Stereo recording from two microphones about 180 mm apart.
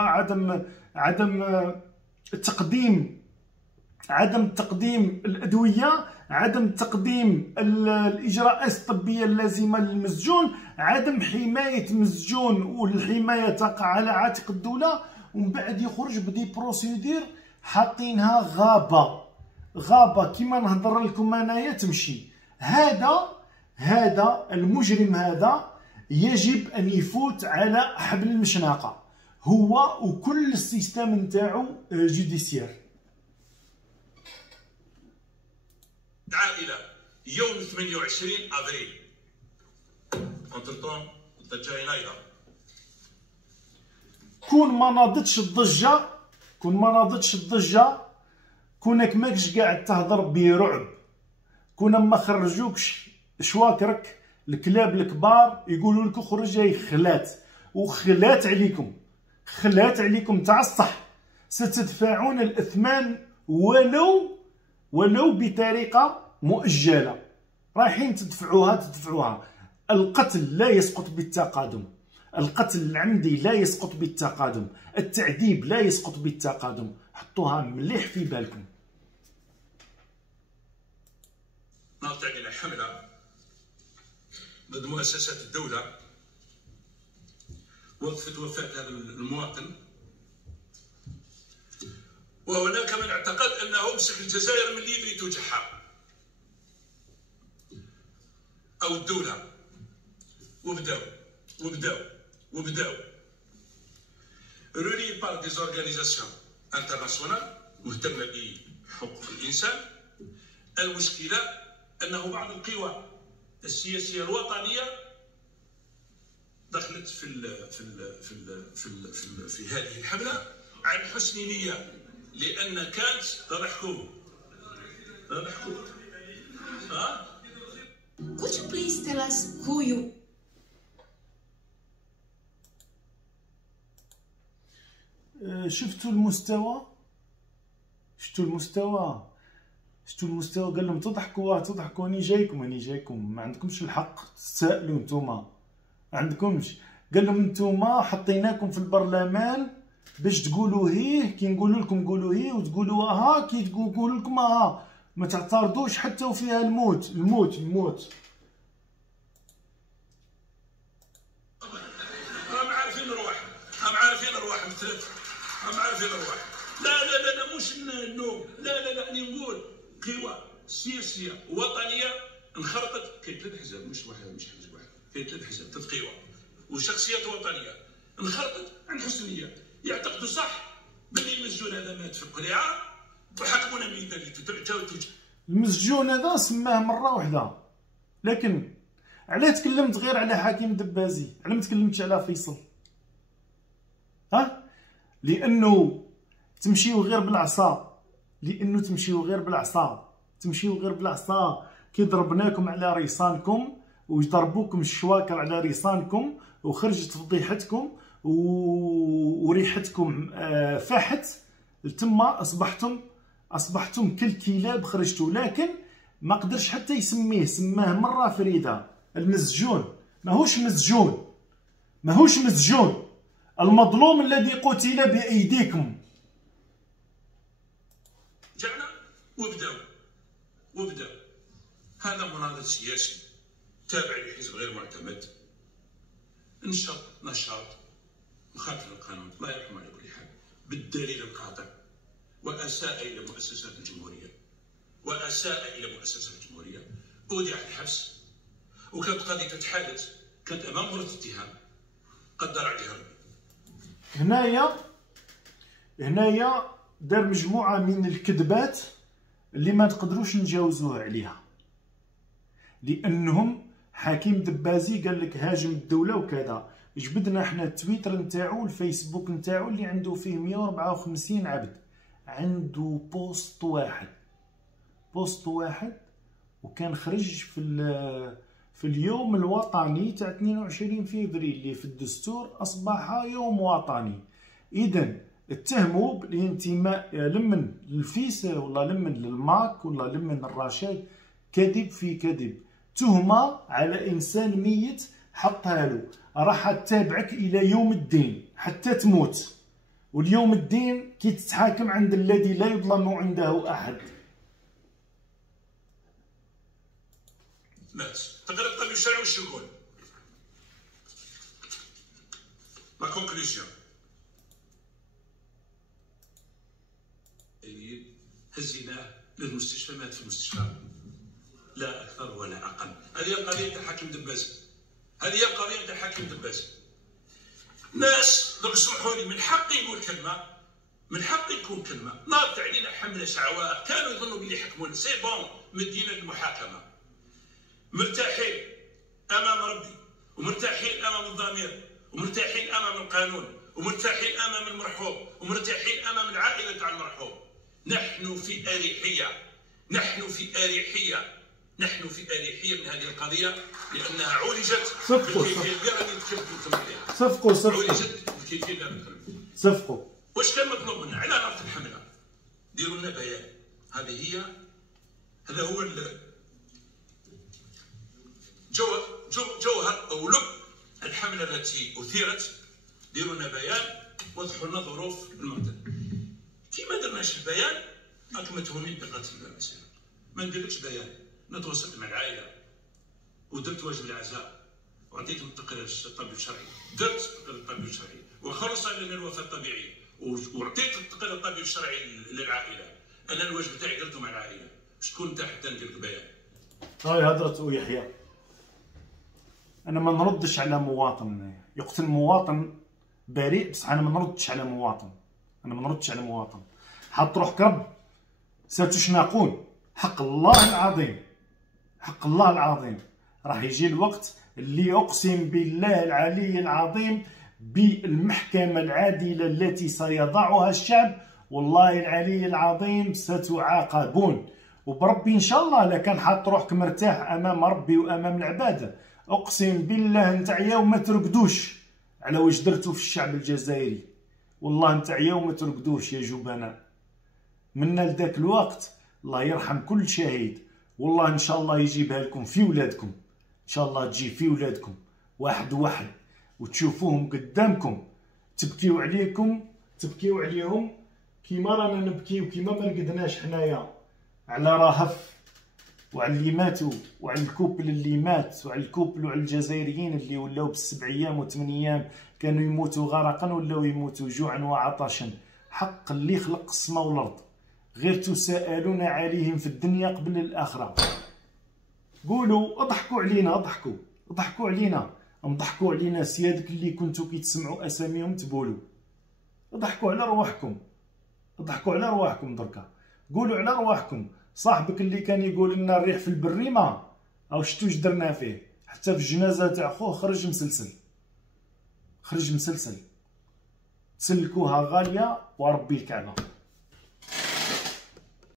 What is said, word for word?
عدم عدم التقديم عدم تقديم الأدوية، عدم تقديم الإجراءات الطبية اللازمة للمسجون، عدم حماية المسجون والحماية تقع على عاتق الدولة، ومن بعد يخرج بدي بروسيدير حاطينها غابة غابة كيما نهضر لكم انايا تمشي. هذا هذا المجرم هذا يجب ان يفوت على حبل المشنقة، هو وكل السيستم نتاعو جوديسيير. عائلة يوم ثمانية وعشرين افريل انترطون الضجة نايضة. كون ما ناضتش الضجة كون ما ناضتش الضجة كونك ماكش قاعد تهضر برعب، كون ما خرجوكش شواكرك الكلاب الكبار يقولوا لك اخرج جاي خلات، وخلات عليكم خلات عليكم تاع الصح، ستدفعون الاثمان ولو ولو بطريقه مؤجله، رايحين تدفعوها تدفعوها. القتل لا يسقط بالتقادم، القتل العمدي لا يسقط بالتقادم، التعذيب لا يسقط بالتقادم، حطوها مليح في بالكم. ناطق على حمله ضد مؤسسات الدوله وقفت وفاه هذا المواطن، وهناك من اعتقد انه مسك الجزائر من ليبيا توجعها او الدوله، وبداو وبداو وبداو رولي بار دي زورغانيزاسيون انترناسيونال مهتمه بحقوق الانسان. المشكله انه بعض القوى السياسيه الوطنيه دخلت في ال في ال في ال في ال في, ال في هذه الحمله عن حسن نيه، لان كانت تضحكوا تضحكوا ها. Could you please tell us who you شفتوا المستوى شفتوا المستوى شفتوا المستوى قال لهم تضحكوا تضحكوا، اني جايكم اني جايكم ما عندكمش الحق تسائلوا نتوما، ما عندكمش. قال لهم نتوما حطيناكم في البرلمان باش تقولوا هيه كي نقولوا لكم قولوا هيه، وتقولوا ها كي تقولوا لكم ها، ما تعترضوش حتى وفيها الموت الموت الموت. راهم عارفين نروح راهم عارفين نروح مثلث راهم عارفين نروح. لا لا لا لا مش النوم، لا لا لا راني نقول قوى سياسيه وطنيه انخرطت. كاين ثلاث احزاب مش واحد مش حزب واحد، كاين ثلاث احزاب ثلاث قوى وشخصيات وطنيه انخرطت عن حسن نيه، يعتقدوا صح بلي المسجون هذا مات في القليعه وحكمونا ميدان اللي توجه. المسجون هذا سماه مره واحده، لكن علاه تكلمت غير على حكيم دبازي، علاه ما تكلمتش على فيصل؟ ها؟ لانه تمشيو غير بالعصا، لانه تمشيو غير بالعصا تمشيو غير بالعصا كي ضربناكم على ريصانكم ويضربوكم الشواكر على ريصانكم وخرجت فضيحتكم وريحتكم فاحت، تما اصبحتم اصبحتم كالكلاب خرجتوا. لكن ما قدرش حتى يسميه، سماه مره فريده المسجون. ماهوش مسجون ماهوش مسجون المظلوم الذي قتل بايديكم. جعنا وبداو وبداو هذا مناضل سياسي تابع لحزب غير معتمد، نشط نشاط مخالف للقانون الله يرحمه على كل حال بالدليل القاطع، واساء الى مؤسسات الجمهوريه واساء الى مؤسسات الجمهوريه، اودع الحبس، وكانت قضيه تتحادث كانت امام غرفه الاتهام قدر عليها ربي. هنايا هنايا دار مجموعه من الكذبات اللي ما تقدروش نجاوزوها عليها. لانهم حكيم دبازي قال لك هاجم الدوله وكذا. جبدنا حنا التويتر نتاعو الفيسبوك نتاعو اللي عنده فيه مية وأربعة وخمسين عبد، عنده بوست واحد بوست واحد وكان خرج في في اليوم الوطني تاع اثنين وعشرين فبراير اللي في الدستور اصبح يوم وطني. اذا اتهموا بالانتماء لمن للفيس ولا لمن للماك ولا لمن الرشاد، كذب في كذب، تهمه على انسان ميت حطها له راح تتابعك الى يوم الدين حتى تموت، واليوم الدين كي تتحاكم عند الذي لا يظلم عنده احد. الناس تقدر تقول الشارع واش يقول لا كونكلوزيون. هزيناه للمستشفى، مات في المستشفى لا اكثر ولا اقل. هذه القضيه تاع حاكم دبازي، هذه هي القضيه تاع حاكم دبازي. ناس دوك سمحوا لي، من حقي نقول كلمه، من حقي نكون كلمه. ناضت علينا حمله شعواء، كانوا يظنوا بلي يحكمونا سي بون، مدينا المحاكمه مرتاحين امام ربي، ومرتاحين امام الضمير، ومرتاحين امام القانون، ومرتاحين امام المرحوم، ومرتاحين امام العائله تاع المرحوم. نحن في اريحيه، نحن في اريحيه، نحن في اريحيه من هذه القضيه لانها عولجت بالكيفيه اللي غادي نتكلموا عليها. صفقوا صفقوا عولجت بالكيفيه اللي غادي نتكلموا. صفقوا. واش كان مطلوب منا على نقطه الحمله؟ ديروا لنا بيان. هذه هي، هذا هو جوهر جوهر او لب الحمله التي اثيرت. ديروا لنا بيان، وضحوا لنا ظروف المقتل. كي ما درناش البيان راكم متهمين بقتل المسير. ما نديرلكش بيان، نتواصلت مع العائله ودرت واجب العزاء وعطيتهم التقرير الطبي الشرعي، درت التقرير الطبي الشرعي وخلص لنا الوفاه الطبيعيه، وعطيت التقرير الطبي الشرعي للعائله. انا الواجب تاعي درته مع العائله. شكون انت حتى ندير لك بيان؟ هاي هضرة يحيى. انا ما نردش على مواطن يقتل مواطن بريء، بصح انا ما نردش على مواطن، انا ما نردش على مواطن. حط روحك رب ستشنقون. حق الله العظيم، حق الله العظيم راح يجي الوقت اللي اقسم بالله العلي العظيم بالمحكمه العادله التي سيضعها الشعب، والله العلي العظيم ستعاقبون. وبربي ان شاء الله الا كان حاط روحك مرتاح امام ربي وامام العباده، اقسم بالله نتاع وما ترقدوش على واش درتو في الشعب الجزائري. والله نتاع وما ترقدوش يا جبناء. منا لذاك الوقت الله يرحم كل شهيد، والله ان شاء الله يجيبها لكم في ولادكم، ان شاء الله تجي في ولادكم واحد واحد وتشوفوهم قدامكم، تبكيو عليكم تبكيو عليهم كيما رانا نبكيو، كيما ما رقدناش حنايا على راهف وعلى اللي ماتوا وعلى الكوبل اللي مات وعلى الكوبل وعلى الجزائريين اللي ولاو بالسبع ايام وثمان ايام كانوا يموتوا غرقا ولاو يموتوا جوعا وعطشا. حق اللي خلق السماء والارض، غير تساءلون عليهم في الدنيا قبل الاخره. قولوا اضحكوا علينا، اضحكوا اضحكوا علينا، نضحكوا علينا سيادك اللي كنتوا كي تسمعوا اساميهم تقولوا. اضحكوا على رواحكم، اضحكوا على رواحكم دركا. قولوا على رواحكم. صاحبك اللي كان يقول لنا الريح في البريمه او شتو اش درنا فيه، حتى في الجنازه تاع خوه خرج مسلسل، خرج مسلسل. تسلكوها غاليه وربي الكعبه.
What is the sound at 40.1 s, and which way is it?
Music, 15° right (ahead or behind).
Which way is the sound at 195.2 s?
15° left (ahead or behind).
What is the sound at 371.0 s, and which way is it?
A man's voice, 10° right (ahead or behind).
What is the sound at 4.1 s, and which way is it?
Speech, 15° left (ahead or behind).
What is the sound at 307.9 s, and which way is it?
A man's voice, 10° right (ahead or behind).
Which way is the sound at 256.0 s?
15° left (ahead or behind).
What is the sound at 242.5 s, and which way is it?
A man's voice, 5° left (ahead or behind).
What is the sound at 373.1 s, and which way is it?
Speech, 10° right (ahead or behind).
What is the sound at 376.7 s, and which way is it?
Speech, 10° right (ahead or behind).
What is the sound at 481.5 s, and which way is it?
Speech, 20° left (ahead or behind).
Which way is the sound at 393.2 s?
10° right (ahead or behind).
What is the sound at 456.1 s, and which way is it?
Speech, 15° left (ahead or behind).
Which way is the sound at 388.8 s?
10° right (ahead or behind).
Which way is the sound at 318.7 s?
15° right (ahead or behind).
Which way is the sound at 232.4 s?
5° left (ahead or behind).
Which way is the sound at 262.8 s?
20° left (ahead or behind).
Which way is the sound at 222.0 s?
20° left (ahead or behind).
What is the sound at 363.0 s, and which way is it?
A man's voice, 15° right (ahead or behind).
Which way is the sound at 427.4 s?
15° left (ahead or behind).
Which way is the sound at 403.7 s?
15° left (ahead or behind).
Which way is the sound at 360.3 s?
15° right (ahead or behind).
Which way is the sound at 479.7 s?
20° left (ahead or behind).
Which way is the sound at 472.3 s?
20° left (ahead or behind).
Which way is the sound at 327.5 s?
15° right (ahead or behind).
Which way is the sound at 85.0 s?
5° left (ahead or behind).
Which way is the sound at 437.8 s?
15° left (ahead or behind).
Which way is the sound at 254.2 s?
20° left (ahead or behind).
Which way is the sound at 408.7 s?
20° left (ahead or behind).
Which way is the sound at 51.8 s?
15° left (ahead or behind).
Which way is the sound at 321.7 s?
15° right (ahead or behind).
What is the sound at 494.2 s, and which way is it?
Speech, 20° left (ahead or behind).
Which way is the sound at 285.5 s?
15° left (ahead or behind).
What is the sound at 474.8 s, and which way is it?
Speech, 15° left (ahead or behind).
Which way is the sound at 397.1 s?
25° left (ahead or behind).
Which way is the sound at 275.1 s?
15° left (ahead or behind).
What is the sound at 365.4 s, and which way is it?
Speech, 15° right (ahead or behind).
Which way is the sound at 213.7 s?
15° left (ahead or behind).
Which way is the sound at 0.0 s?
15° left (ahead or behind).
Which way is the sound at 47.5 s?
20° left (ahead or behind).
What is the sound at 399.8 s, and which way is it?
Speech, 15° left (ahead or behind).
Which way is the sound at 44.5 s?
20° left (ahead or behind).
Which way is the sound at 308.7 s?
10° right (ahead or behind).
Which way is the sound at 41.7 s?
15° right (ahead or behind).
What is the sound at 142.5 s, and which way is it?
Speech, 20° left (ahead or behind).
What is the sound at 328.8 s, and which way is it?
A man's voice, 10° right (ahead or behind).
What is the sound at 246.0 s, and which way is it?
A man's voice, 5° left (ahead or behind).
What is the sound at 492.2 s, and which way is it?
Speech, 20° left (ahead or behind).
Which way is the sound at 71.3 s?
15° left (ahead or behind).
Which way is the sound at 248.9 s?
10° right (ahead or behind).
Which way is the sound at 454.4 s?
15° left (ahead or behind).